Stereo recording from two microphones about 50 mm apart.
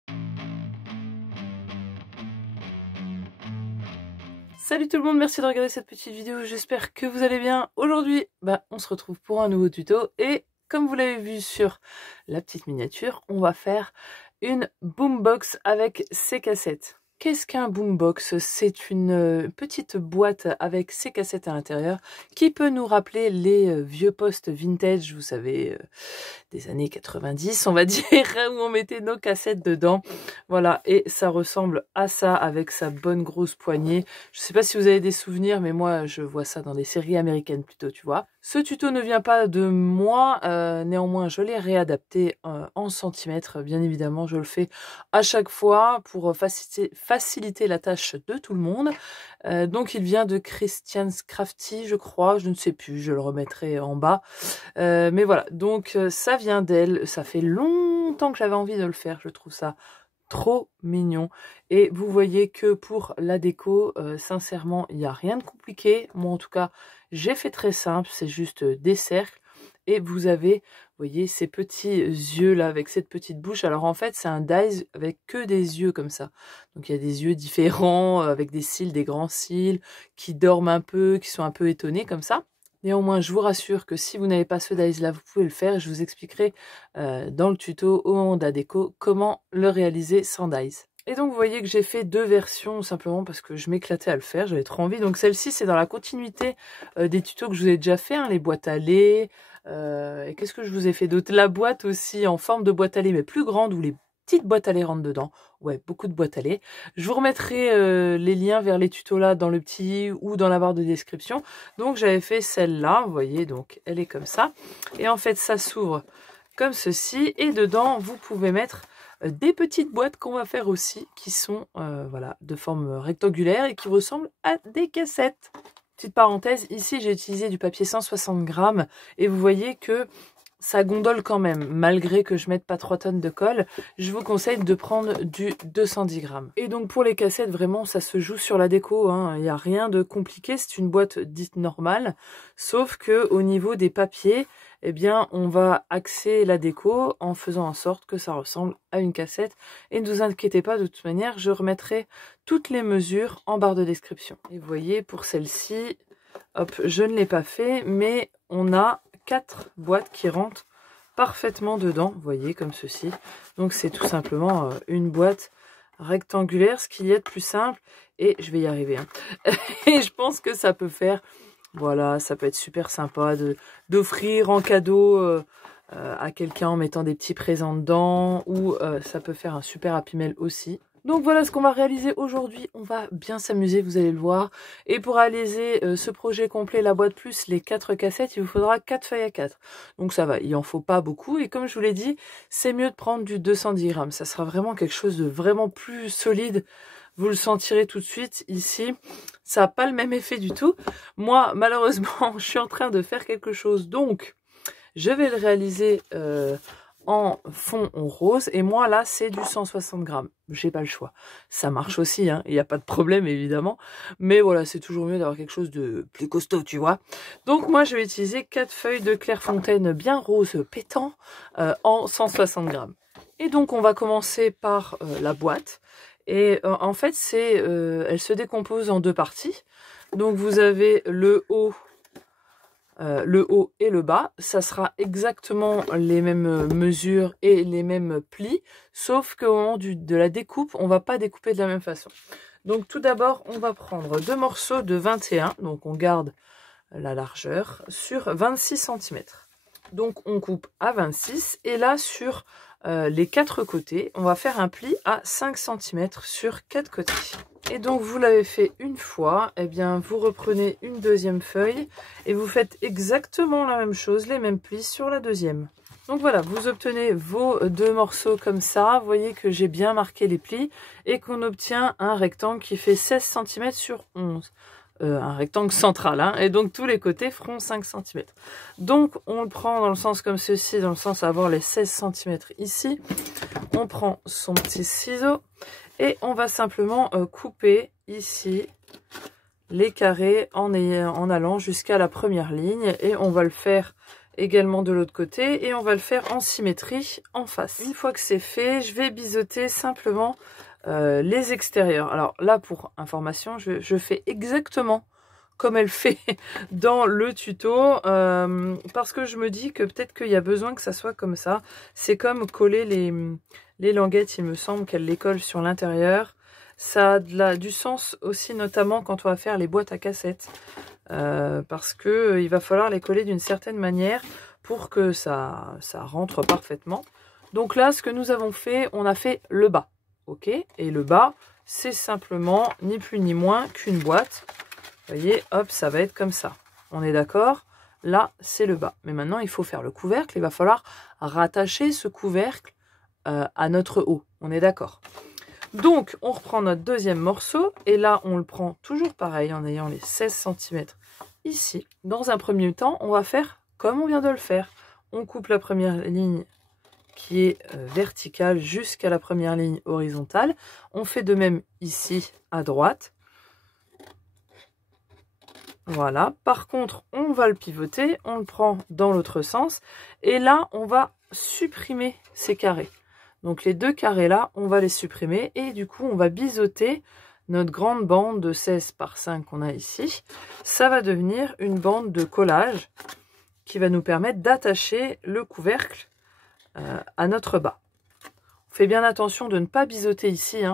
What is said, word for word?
Salut tout le monde, merci de regarder cette petite vidéo, j'espère que vous allez bien. Aujourd'hui, bah, on se retrouve pour un nouveau tuto et comme vous l'avez vu sur la petite miniature, on va faire une boombox avec ses cassettes. Qu'est-ce qu'un boombox? C'est une petite boîte avec ses cassettes à l'intérieur qui peut nous rappeler les vieux postes vintage, vous savez, des années quatre-vingt-dix, on va dire, où on mettait nos cassettes dedans. Voilà, et ça ressemble à ça avec sa bonne grosse poignée. Je sais pas si vous avez des souvenirs, mais moi, je vois ça dans des séries américaines plutôt, tu vois. Ce tuto ne vient pas de moi, euh, néanmoins, je l'ai réadapté euh, en centimètres, bien évidemment, je le fais à chaque fois pour faciliter faciliter la tâche de tout le monde. Euh, donc il vient de Christian's Crafty, je crois, je ne sais plus, je le remettrai en bas. Euh, mais voilà, donc ça vient d'elle, ça fait longtemps que j'avais envie de le faire, je trouve ça trop mignon. Et vous voyez que pour la déco, euh, sincèrement, il n'y a rien de compliqué. Moi en tout cas, j'ai fait très simple, c'est juste des cercles. Et vous avez, vous voyez, ces petits yeux là avec cette petite bouche. Alors en fait, c'est un dies avec que des yeux comme ça. Donc il y a des yeux différents, avec des cils, des grands cils, qui dorment un peu, qui sont un peu étonnés comme ça. Néanmoins, je vous rassure que si vous n'avez pas ce dies là, vous pouvez le faire. Je vous expliquerai euh, dans le tuto au moment de la déco comment le réaliser sans dies. Et donc vous voyez que j'ai fait deux versions simplement parce que je m'éclatais à le faire, j'avais trop envie. Donc celle-ci c'est dans la continuité euh, des tutos que je vous ai déjà fait, hein, les boîtes à lait. Euh, et qu'est-ce que je vous ai fait d'autre? La boîte aussi en forme de boîte à lait mais plus grande où les petites boîtes à lait rentrent dedans. Ouais, beaucoup de boîtes à lait. Je vous remettrai euh, les liens vers les tutos là dans le petit ou dans la barre de description. Donc j'avais fait celle-là, vous voyez, donc elle est comme ça. Et en fait ça s'ouvre comme ceci et dedans vous pouvez mettre des petites boîtes qu'on va faire aussi, qui sont euh, voilà, de forme rectangulaire et qui ressemblent à des cassettes. Petite parenthèse, ici j'ai utilisé du papier cent soixante grammes et vous voyez que ça gondole quand même, malgré que je mette pas trois tonnes de colle. Je vous conseille de prendre du deux cent dix grammes. Et donc pour les cassettes, vraiment, ça se joue sur la déco, hein. Il n'y a rien de compliqué, c'est une boîte dite normale, sauf que au niveau des papiers, eh bien, on va axer la déco en faisant en sorte que ça ressemble à une cassette. Et ne vous inquiétez pas, de toute manière, je remettrai toutes les mesures en barre de description. Et vous voyez, pour celle-ci, hop, je ne l'ai pas fait, mais on a quatre boîtes qui rentrent parfaitement dedans, vous voyez, comme ceci. Donc c'est tout simplement euh, une boîte rectangulaire, ce qu'il y a de plus simple, et je vais y arriver, hein. Et je pense que ça peut faire, voilà, ça peut être super sympa de d'offrir en cadeau euh, euh, à quelqu'un en mettant des petits présents dedans, ou euh, ça peut faire un super Happy Mail aussi. Donc voilà ce qu'on va réaliser aujourd'hui, on va bien s'amuser, vous allez le voir. Et pour réaliser euh, ce projet complet, la boîte plus les quatre cassettes, il vous faudra quatre feuilles à quatre. Donc ça va, il en faut pas beaucoup. Et comme je vous l'ai dit, c'est mieux de prendre du deux cent dix grammes. Ça sera vraiment quelque chose de vraiment plus solide. Vous le sentirez tout de suite ici. Ça n'a pas le même effet du tout. Moi, malheureusement, je suis en train de faire quelque chose. Donc, Je vais le réaliser euh, en fond rose. Et moi, là, c'est du cent soixante grammes. J'ai pas le choix. Ça marche aussi, hein. Il n'y a pas de problème, évidemment. Mais voilà, c'est toujours mieux d'avoir quelque chose de plus costaud, tu vois. Donc, moi, je vais utiliser quatre feuilles de Clairefontaine bien rose pétant euh, en cent soixante grammes. Et donc, on va commencer par euh, la boîte. Et euh, en fait, c'est, euh, elle se décompose en deux parties. Donc, vous avez le haut, euh, le haut et le bas. Ça sera exactement les mêmes mesures et les mêmes plis, sauf qu'au moment du, de la découpe, on ne va pas découper de la même façon. Donc, tout d'abord, on va prendre deux morceaux de vingt et un. Donc, on garde la largeur sur vingt-six centimètres. Donc, on coupe à vingt-six. Et là, sur Euh, les quatre côtés, on va faire un pli à cinq centimètres sur quatre côtés. Et donc vous l'avez fait une fois, et eh bien vous reprenez une deuxième feuille et vous faites exactement la même chose, les mêmes plis sur la deuxième. Donc voilà, vous obtenez vos deux morceaux comme ça. Vous voyez que j'ai bien marqué les plis et qu'on obtient un rectangle qui fait seize centimètres sur onze. Euh, un rectangle central, hein, et donc tous les côtés feront cinq centimètres. Donc on le prend dans le sens comme ceci, dans le sens à avoir les seize centimètres ici. On prend son petit ciseau et on va simplement euh, couper ici les carrés en, ayant, en allant jusqu'à la première ligne, et on va le faire également de l'autre côté et on va le faire en symétrie en face. Une fois que c'est fait, je vais biseauter simplement Euh, les extérieurs. Alors là, pour information, je, je fais exactement comme elle fait dans le tuto, euh, parce que je me dis que peut-être qu'il y a besoin que ça soit comme ça. C'est comme coller les, les languettes, il me semble qu'elle les colle sur l'intérieur. Ça a de la, du sens aussi, notamment quand on va faire les boîtes à cassettes, euh, parce que euh, il va falloir les coller d'une certaine manière pour que ça, ça rentre parfaitement. Donc là, ce que nous avons fait, on a fait le bas. Ok, et le bas, c'est simplement ni plus ni moins qu'une boîte. Vous voyez, hop, ça va être comme ça. On est d'accord? Là, c'est le bas. Mais maintenant, il faut faire le couvercle. Il va falloir rattacher ce couvercle euh, à notre haut. On est d'accord? Donc, on reprend notre deuxième morceau. Et là, on le prend toujours pareil en ayant les seize centimètres ici. Dans un premier temps, on va faire comme on vient de le faire. On coupe la première ligne qui est euh, verticale jusqu'à la première ligne horizontale. On fait de même ici à droite. Voilà. Par contre, on va le pivoter, on le prend dans l'autre sens. Et là, on va supprimer ces carrés. Donc les deux carrés là, on va les supprimer. Et du coup, on va biseauter notre grande bande de seize par cinq qu'on a ici. Ça va devenir une bande de collage qui va nous permettre d'attacher le couvercle Euh, à notre bas. On fait bien attention de ne pas biseauter ici, hein.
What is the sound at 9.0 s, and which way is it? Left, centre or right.
Speech, right.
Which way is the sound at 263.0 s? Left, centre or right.
Left.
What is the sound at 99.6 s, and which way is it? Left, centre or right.
Speech, right.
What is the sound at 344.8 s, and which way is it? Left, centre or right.
Speech, centre.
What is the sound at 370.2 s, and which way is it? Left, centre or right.
Speech, left.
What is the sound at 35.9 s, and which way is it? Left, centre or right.
Speech, centre.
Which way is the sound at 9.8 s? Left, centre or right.
Centre.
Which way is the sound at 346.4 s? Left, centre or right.
Left.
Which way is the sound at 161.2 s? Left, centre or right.
Left.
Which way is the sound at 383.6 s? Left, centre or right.
Left.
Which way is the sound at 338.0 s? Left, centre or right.
Left.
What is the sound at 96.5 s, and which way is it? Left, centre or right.
Speech, left.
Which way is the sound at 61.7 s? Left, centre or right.
Left.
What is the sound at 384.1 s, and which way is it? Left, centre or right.
Speech, left.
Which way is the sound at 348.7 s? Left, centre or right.
Centre.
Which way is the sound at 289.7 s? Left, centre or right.
Left.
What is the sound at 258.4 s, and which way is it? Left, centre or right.
Speech, right.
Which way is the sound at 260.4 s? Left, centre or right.
Right.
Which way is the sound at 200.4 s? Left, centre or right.
Right.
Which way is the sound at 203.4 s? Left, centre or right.
Left.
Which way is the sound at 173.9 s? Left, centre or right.
Left.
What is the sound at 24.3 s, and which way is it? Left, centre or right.
Speech, left.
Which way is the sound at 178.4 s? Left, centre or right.
Centre.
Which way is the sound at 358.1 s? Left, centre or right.
Left.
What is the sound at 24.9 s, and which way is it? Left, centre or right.
Speech, centre.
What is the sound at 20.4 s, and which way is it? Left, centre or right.
Speech, centre.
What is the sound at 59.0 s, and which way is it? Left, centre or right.
Speech, left.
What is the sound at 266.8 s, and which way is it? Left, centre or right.
Speech, left.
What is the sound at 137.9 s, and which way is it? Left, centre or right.
Speech, left.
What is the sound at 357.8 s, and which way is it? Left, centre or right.
Speech, centre.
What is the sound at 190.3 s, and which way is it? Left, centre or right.
Speech, centre.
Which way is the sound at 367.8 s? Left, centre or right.
Left.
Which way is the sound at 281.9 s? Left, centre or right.
Left.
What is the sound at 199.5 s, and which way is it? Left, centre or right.
A woman's voice, centre.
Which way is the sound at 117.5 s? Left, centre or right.
Centre.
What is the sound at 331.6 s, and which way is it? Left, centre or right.
Speech, left.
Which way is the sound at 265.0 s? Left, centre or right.
Left.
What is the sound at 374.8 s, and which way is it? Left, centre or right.
Speech, left.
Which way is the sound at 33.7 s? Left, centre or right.
Centre.